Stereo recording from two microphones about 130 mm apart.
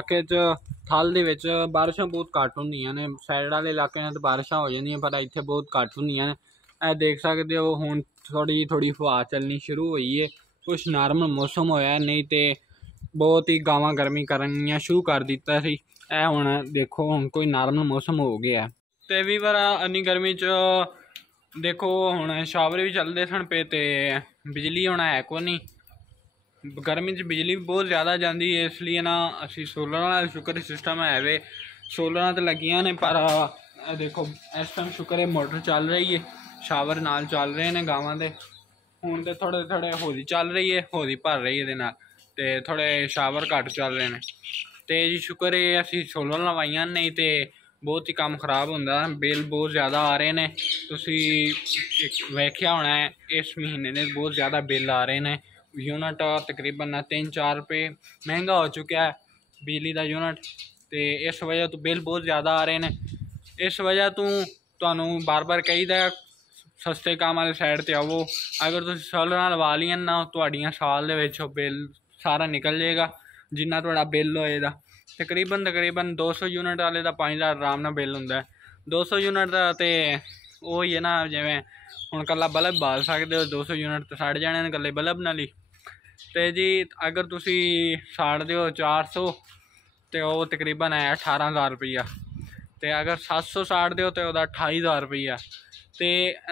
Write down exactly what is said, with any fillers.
ਇਲਾਕੇ 'ਚ ਥਲ ਦੇ ਵਿੱਚ ਬਾਰਿਸ਼ਾਂ ਬਹੁਤ ਘੱਟ ਹੁੰਦੀਆਂ ਨੇ। ਸਾਈਡ ਵਾਲੇ ਇਲਾਕਿਆਂ 'ਚ ਬਾਰਿਸ਼ਾਂ ਹੋ ਜਾਂਦੀਆਂ ਪਰ ਇੱਥੇ ਬਹੁਤ ਘੱਟ ਹੁੰਦੀਆਂ ਨੇ। ਇਹ ਦੇਖ ਸਕਦੇ ਹੋ ਹੁਣ ਥੋੜੀ ਥੋੜੀ ਹਵਾ ਚੱਲਣੀ ਸ਼ੁਰੂ ਹੋਈ ਹੈ। ਕੁਛ ਨਰਮ ਮੌਸਮ ਹੋਇਆ, ਨਹੀਂ ਤੇ ਬਹੁਤ ਹੀ ਗਾਵਾਂ ਗਰਮੀ ਕਰਨੀਆਂ ਸ਼ੁਰੂ ਕਰ ਦਿੱਤਾ ਸੀ। ਇਹ ਹੁਣ ਦੇਖੋ ਹੁਣ ਕੋਈ ਨਰਮ ਮੌਸਮ ਹੋ ਗਿਆ। ਤੇ ਵੀ ਵਾਰ ਇੰਨੀ ਗਰਮੀ 'ਚ ਦੇਖੋ ਹੁਣ ਸ਼ਾਵਰ ਵੀ ਚੱਲਦੇ ਸਨ ਪਏ ਤੇ ਬਿਜਲੀ ਹੁਣ ਹੈ ਕੋਈ ਨਹੀਂ। ਗਰਮੀ 'ਚ ਬਿਜਲੀ ਵੀ ਬਹੁਤ ਜ਼ਿਆਦਾ ਜਾਂਦੀ ਹੈ, ਇਸ ਲਈ ਨਾ ਅਸੀਂ ਸੋਲਰ ਨਾਲ ਸ਼ੁਕਰ ਸਿਸਟਮ ਹੈ ਵੇ ਸੋਲਰਾਂ 'ਤੇ ਲੱਗੀਆਂ ਨੇ। ਪਰ ਦੇਖੋ ਇਸ ਟਾਈਮ ਸ਼ੁਕਰ ਹੈ ਮੋਟਰ ਚੱਲ ਰਹੀ ਹੈ, ਸ਼ਾਵਰ ਨਾਲ ਚੱਲ ਰਹੇ ਨੇ ਗਾਵਾਂ ਦੇ। ਹੁਣ ਤਾਂ ਥੋੜ੍ਹੇ ਥੋੜ੍ਹੇ ਹੋਦੀ ਚੱਲ ਰਹੀ ਹੈ, ਹੋਦੀ ਭਰ ਰਹੀ ਇਹਦੇ ਨਾਲ, ਅਤੇ ਥੋੜ੍ਹੇ ਸ਼ਾਵਰ ਘੱਟ ਚੱਲ ਰਹੇ ਨੇ। ਅਤੇ ਜੀ ਸ਼ੁਕਰ ਹੈ ਅਸੀਂ ਸੋਲਰ ਲਵਾਈਆਂ, ਨਹੀਂ ਤਾਂ ਬਹੁਤ ਹੀ ਕੰਮ ਖਰਾਬ ਹੁੰਦਾ। ਬਿੱਲ ਬਹੁਤ ਜ਼ਿਆਦਾ ਆ ਰਹੇ ਨੇ, ਤੁਸੀਂ ਵੇਖਿਆ ਹੋਣਾ ਇਸ ਮਹੀਨੇ ਦੇ ਬਹੁਤ ਜ਼ਿਆਦਾ ਬਿੱਲ ਆ ਰਹੇ ਨੇ। ਯੂਨਿਟ ਤਕਰੀਬਨ ਤਿੰਨ ਚਾਰ ਰੁਪਏ ਮਹਿੰਗਾ ਹੋ ਚੁੱਕਿਆ ਹੈ ਬਿਜਲੀ ਦਾ ਯੂਨਿਟ, ਅਤੇ ਇਸ ਵਜ੍ਹਾ ਤੋਂ ਬਿੱਲ ਬਹੁਤ ਜ਼ਿਆਦਾ ਆ ਰਹੇ ਨੇ। ਇਸ ਵਜ੍ਹਾ ਤੋਂ ਤੁਹਾਨੂੰ ਬਾਰ ਬਾਰ ਕਹੀਦਾ ਸਸਤੇ ਕੰਮ ਵਾਲੇ ਸਾਈਡ 'ਤੇ ਆਵੋ। ਅਗਰ ਤੁਸੀਂ ਸੋਲਰਾਂ ਲਵਾ ਲਈਆਂ ਨਾ ਤੁਹਾਡੀਆਂ ਸਾਲ ਦੇ ਵਿੱਚ ਬਿੱਲ ਸਾਰਾ ਨਿਕਲ ਜਾਏਗਾ ਜਿੰਨਾ ਤੁਹਾਡਾ ਬਿੱਲ ਹੋਏਗਾ। ਤਕਰੀਬਨ ਤਕਰੀਬਨ ਦੋ ਸੌ ਯੂਨਿਟ ਵਾਲੇ ਦਾ ਪੰਜ ਹਜ਼ਾਰ ਆਰਾਮ ਨਾਲ ਬਿੱਲ ਹੁੰਦਾ। ਦੋ ਸੌ ਯੂਨਿਟ ਦਾ ਤਾਂ ਉਹ ਹੀ ਹੈ ਨਾ, ਜਿਵੇਂ ਹੁਣ ਇਕੱਲਾ ਬਲਬ ਬਾਲ ਸਕਦੇ ਹੋ, ਦੋ ਸੌ ਯੂਨਿਟ ਤਾਂ ਸੜ ਜਾਣੇ ਨੇ ਇਕੱਲੇ ਬਲਬ ਨਾਲ ਹੀ। ਅਤੇ ਜੀ ਅਗਰ ਤੁਸੀਂ ਸਾੜਦੇ ਹੋ ਚਾਰ ਸੌ ਅਤੇ ਉਹ ਤਕਰੀਬਨ ਹੈ ਅਠਾਰਾਂ ਹਜ਼ਾਰ ਰੁਪਈਆ, ਅਤੇ ਅਗਰ ਸੱਤ ਸੌ ਸਾੜਦੇ ਹੋ ਤਾਂ ਉਹਦਾ ਅਠਾਈ ਹਜ਼ਾਰ ਰੁਪਈਆ। ਅਤੇ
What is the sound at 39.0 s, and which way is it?
Speech, 40° left (ahead or behind).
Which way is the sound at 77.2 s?
5° right (ahead or behind).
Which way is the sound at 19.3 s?
Centre (ahead or behind).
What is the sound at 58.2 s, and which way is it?
Speech, 5° right (ahead or behind).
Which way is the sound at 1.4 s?
50° right (ahead or behind).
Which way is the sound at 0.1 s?
30° right (ahead or behind).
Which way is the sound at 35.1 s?
30° left (ahead or behind).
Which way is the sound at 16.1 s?
10° left (ahead or behind).